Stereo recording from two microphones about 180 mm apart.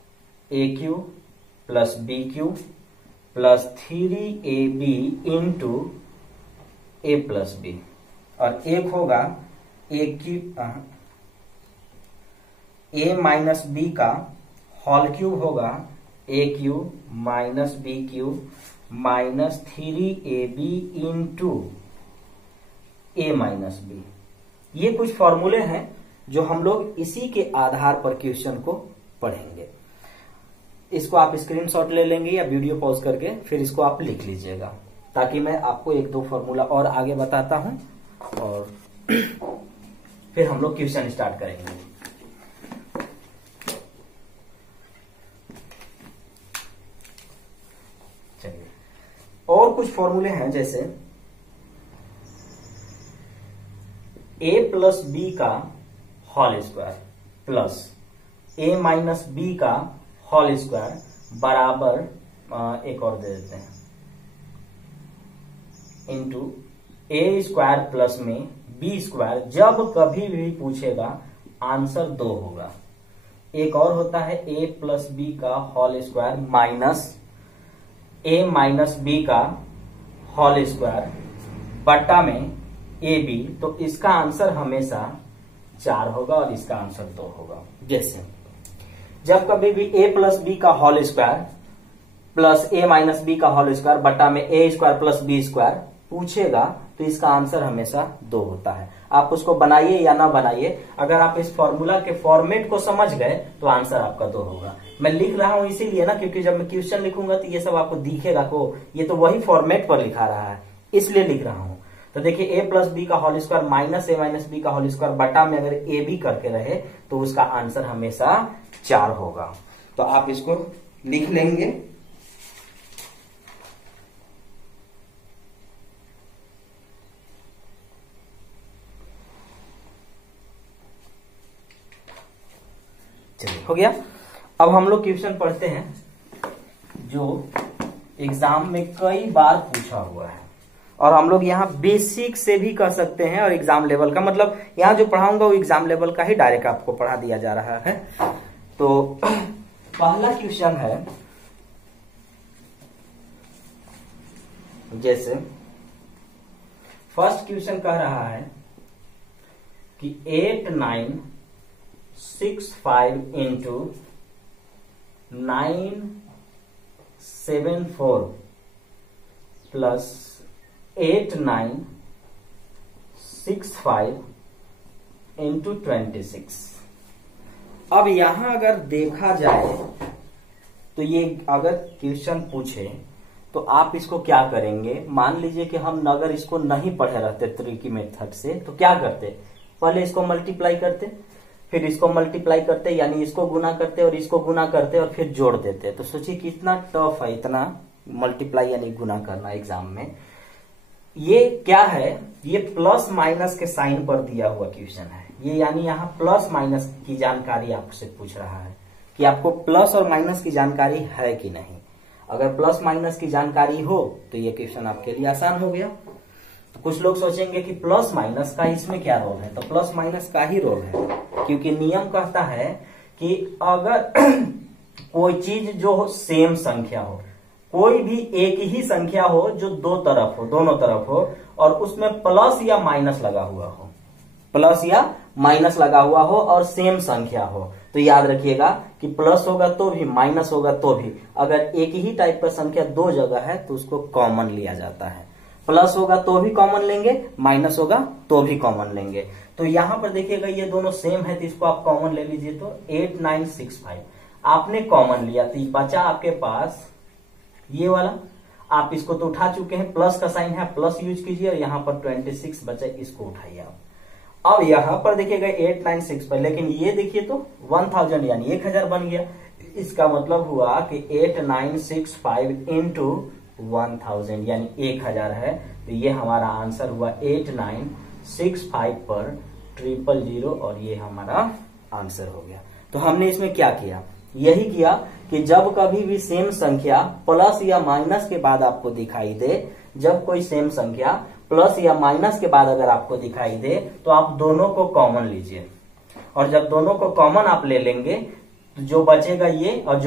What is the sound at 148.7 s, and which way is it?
Speech, 5° right (ahead or behind).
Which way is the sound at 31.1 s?
25° right (ahead or behind).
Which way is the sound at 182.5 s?
15° right (ahead or behind).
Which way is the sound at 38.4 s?
30° right (ahead or behind).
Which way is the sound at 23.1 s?
5° left (ahead or behind).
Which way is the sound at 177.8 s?
40° right (ahead or behind).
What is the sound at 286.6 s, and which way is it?
Speech, 20° right (ahead or behind).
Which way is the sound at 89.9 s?
25° right (ahead or behind).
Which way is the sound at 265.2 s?
10° right (ahead or behind).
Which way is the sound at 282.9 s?
30° right (ahead or behind).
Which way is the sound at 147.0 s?
15° right (ahead or behind).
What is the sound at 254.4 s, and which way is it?
Speech, 10° right (ahead or behind).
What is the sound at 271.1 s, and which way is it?
Speech, 10° right (ahead or behind).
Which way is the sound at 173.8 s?
10° left (ahead or behind).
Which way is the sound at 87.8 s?
25° right (ahead or behind).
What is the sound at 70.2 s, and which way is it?
Speech, centre (ahead or behind).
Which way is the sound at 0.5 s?
5° right (ahead or behind).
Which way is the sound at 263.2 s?
5° right (ahead or behind).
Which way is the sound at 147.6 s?
35° right (ahead or behind).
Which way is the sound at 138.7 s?
5° right (ahead or behind).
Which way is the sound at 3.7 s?
Centre (ahead or behind).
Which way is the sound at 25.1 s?
20° right (ahead or behind).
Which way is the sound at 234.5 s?
25° right (ahead or behind).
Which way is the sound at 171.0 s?
Centre (ahead or behind).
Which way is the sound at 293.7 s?
10° right (ahead or behind).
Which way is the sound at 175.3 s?
Centre (ahead or behind).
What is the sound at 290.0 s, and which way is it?
A man's voice, 15° right (ahead or behind).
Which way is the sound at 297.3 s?
10° right (ahead or behind).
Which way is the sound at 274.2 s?
Centre (ahead or behind).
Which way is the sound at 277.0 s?
Centre (ahead or behind).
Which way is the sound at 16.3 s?
5° right (ahead or behind).